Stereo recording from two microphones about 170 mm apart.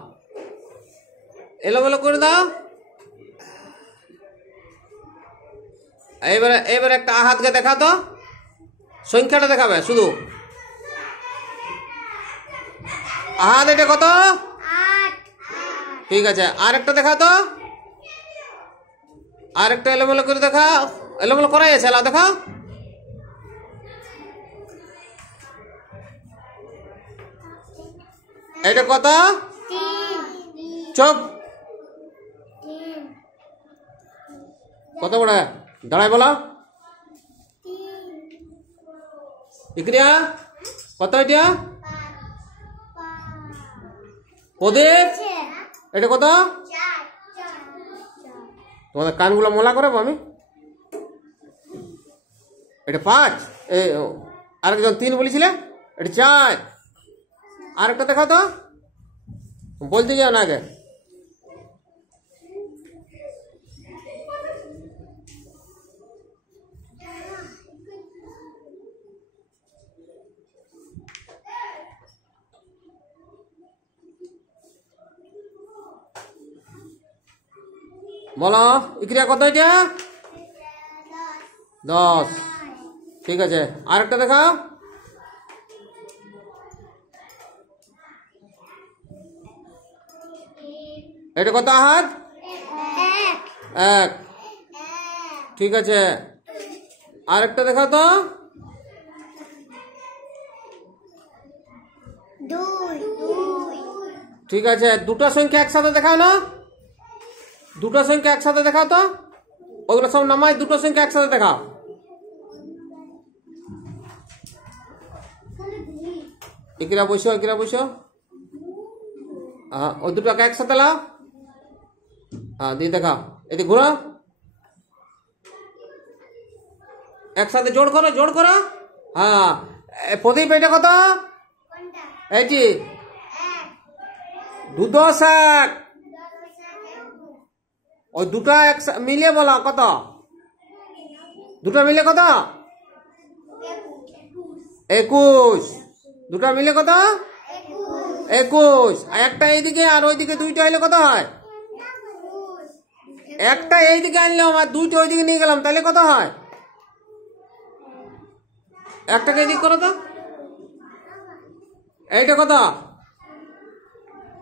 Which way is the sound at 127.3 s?
35° right (ahead or behind).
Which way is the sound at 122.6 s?
30° right (ahead or behind).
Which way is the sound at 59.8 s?
25° right (ahead or behind).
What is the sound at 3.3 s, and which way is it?
Cough, 35° right (ahead or behind).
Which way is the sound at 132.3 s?
25° right (ahead or behind).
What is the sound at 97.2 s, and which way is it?
Speech, 30° right (ahead or behind).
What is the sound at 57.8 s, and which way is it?
Speech, 25° right (ahead or behind).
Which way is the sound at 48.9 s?
20° right (ahead or behind).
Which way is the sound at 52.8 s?
20° right (ahead or behind).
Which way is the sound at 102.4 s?
40° left (ahead or behind).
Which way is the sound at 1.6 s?
35° right (ahead or behind).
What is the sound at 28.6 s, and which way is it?
A woman's voice, 25° right (ahead or behind).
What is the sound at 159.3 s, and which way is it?
A woman's voice, 35° right (ahead or behind).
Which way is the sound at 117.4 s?
30° right (ahead or behind).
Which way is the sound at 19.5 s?
30° right (ahead or behind).